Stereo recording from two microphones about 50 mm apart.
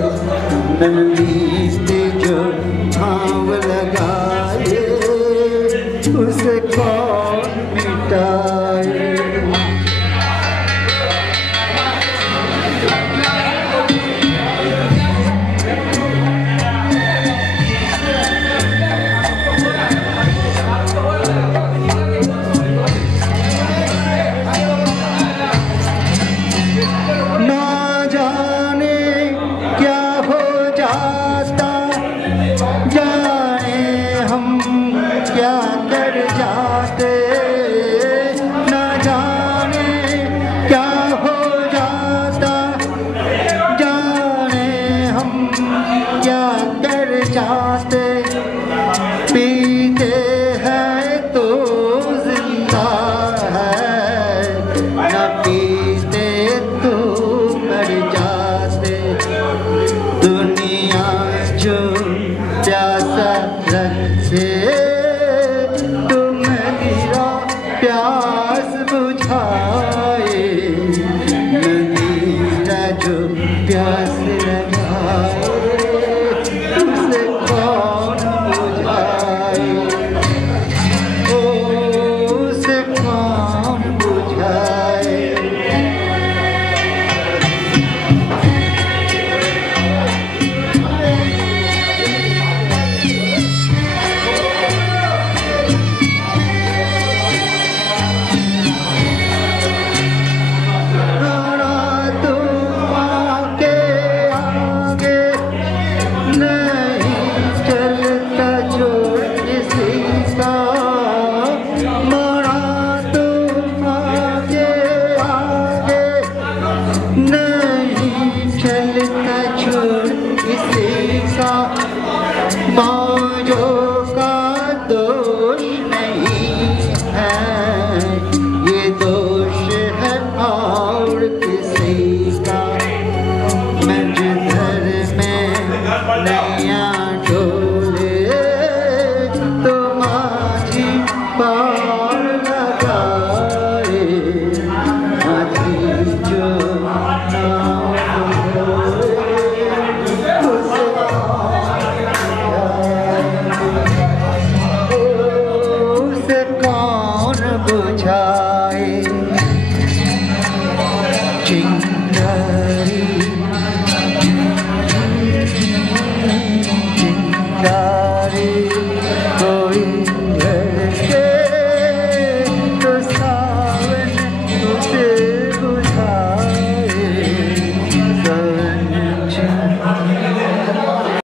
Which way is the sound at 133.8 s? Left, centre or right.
Centre.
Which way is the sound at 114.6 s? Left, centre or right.
Right.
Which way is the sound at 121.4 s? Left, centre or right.
Right.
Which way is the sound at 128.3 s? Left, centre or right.
Right.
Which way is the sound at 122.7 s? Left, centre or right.
Right.